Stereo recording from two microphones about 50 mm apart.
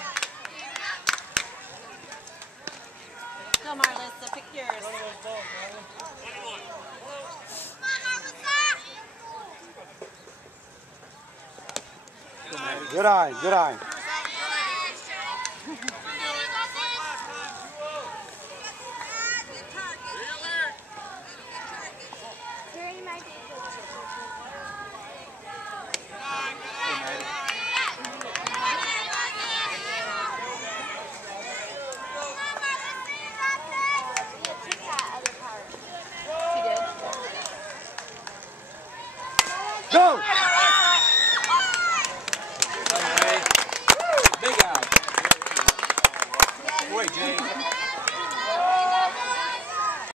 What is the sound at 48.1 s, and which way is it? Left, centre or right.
Run, centre.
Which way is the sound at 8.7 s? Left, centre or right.
Centre.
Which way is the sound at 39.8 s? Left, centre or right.
Centre.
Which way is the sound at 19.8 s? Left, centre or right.
Left.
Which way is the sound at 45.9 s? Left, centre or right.
Right.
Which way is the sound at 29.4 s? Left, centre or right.
Centre.